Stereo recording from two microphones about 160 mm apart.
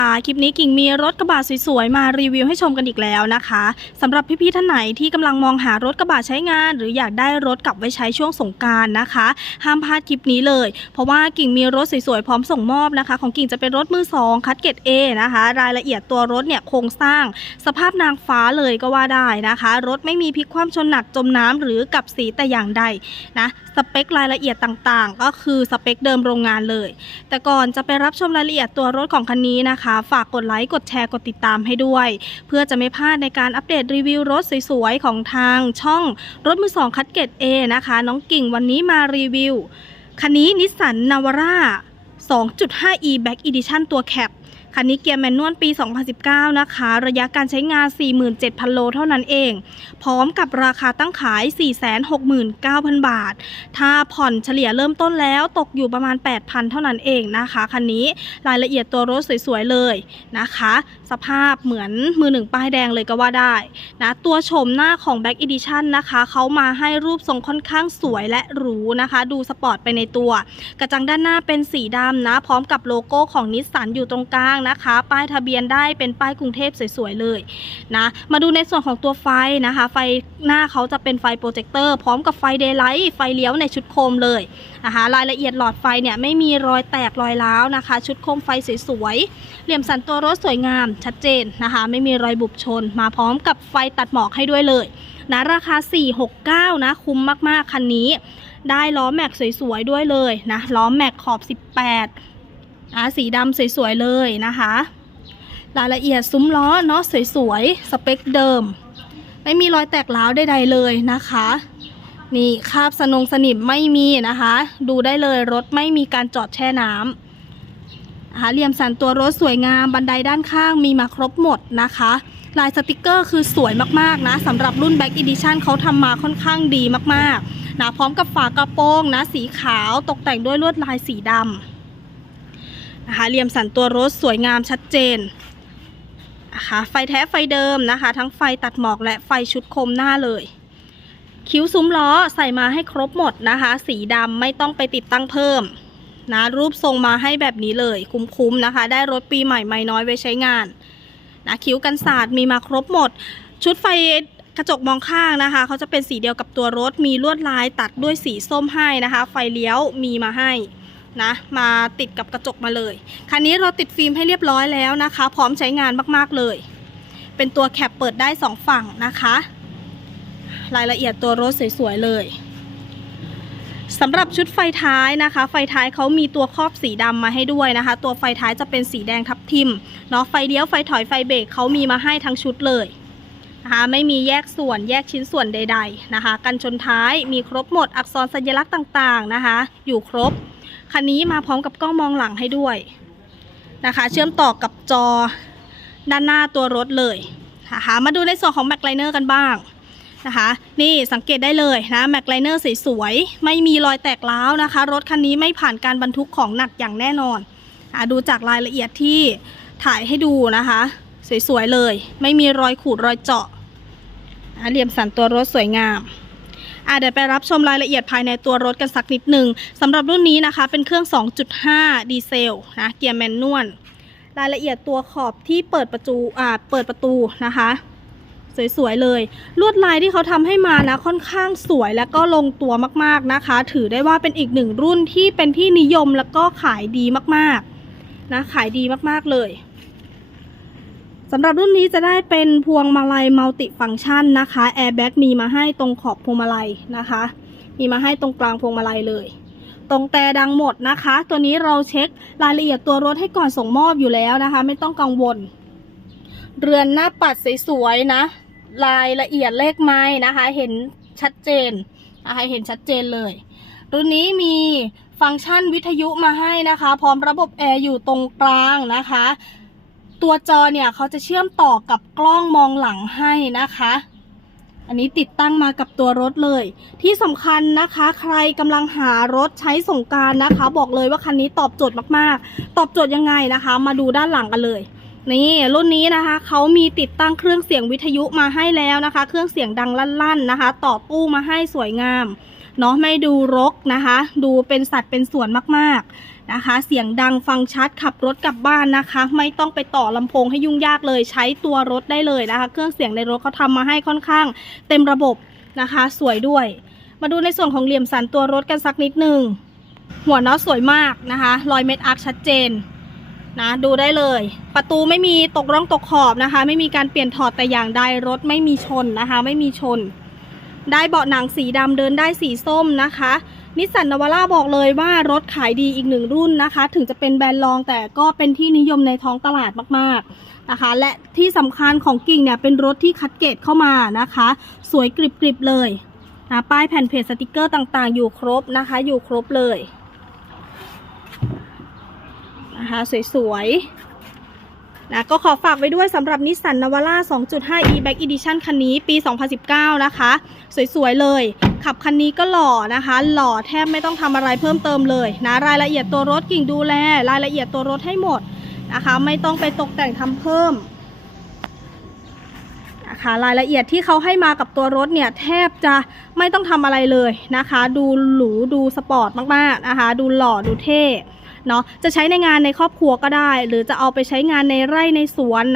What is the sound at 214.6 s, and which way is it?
A woman's voice, 5° right (ahead or behind).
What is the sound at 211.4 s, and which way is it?
A woman's voice, 10° left (ahead or behind).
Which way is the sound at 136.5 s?
5° right (ahead or behind).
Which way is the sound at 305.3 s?
Centre (ahead or behind).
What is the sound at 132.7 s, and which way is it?
A woman's voice, 5° right (ahead or behind).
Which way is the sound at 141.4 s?
10° right (ahead or behind).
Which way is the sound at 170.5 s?
15° left (ahead or behind).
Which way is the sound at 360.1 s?
15° right (ahead or behind).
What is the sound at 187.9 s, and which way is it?
A woman's voice, 10° right (ahead or behind).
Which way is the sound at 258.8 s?
30° left (ahead or behind).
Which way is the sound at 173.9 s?
Centre (ahead or behind).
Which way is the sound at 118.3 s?
15° left (ahead or behind).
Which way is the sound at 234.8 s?
5° right (ahead or behind).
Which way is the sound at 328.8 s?
30° left (ahead or behind).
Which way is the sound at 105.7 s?
20° left (ahead or behind).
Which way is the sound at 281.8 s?
15° left (ahead or behind).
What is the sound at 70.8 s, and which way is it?
A woman's voice, centre (ahead or behind).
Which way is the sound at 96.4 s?
5° left (ahead or behind).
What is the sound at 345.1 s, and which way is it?
A woman's voice, 5° right (ahead or behind).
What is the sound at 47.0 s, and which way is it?
Speech, centre (ahead or behind).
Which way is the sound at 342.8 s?
5° left (ahead or behind).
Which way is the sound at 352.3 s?
Centre (ahead or behind).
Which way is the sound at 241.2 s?
15° left (ahead or behind).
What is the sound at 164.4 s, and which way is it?
Speech, 10° left (ahead or behind).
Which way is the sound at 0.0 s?
5° left (ahead or behind).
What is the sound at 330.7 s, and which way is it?
A woman's voice, 25° left (ahead or behind).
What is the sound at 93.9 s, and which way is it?
A woman's voice, 5° left (ahead or behind).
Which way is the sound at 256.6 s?
30° left (ahead or behind).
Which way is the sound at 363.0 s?
10° right (ahead or behind).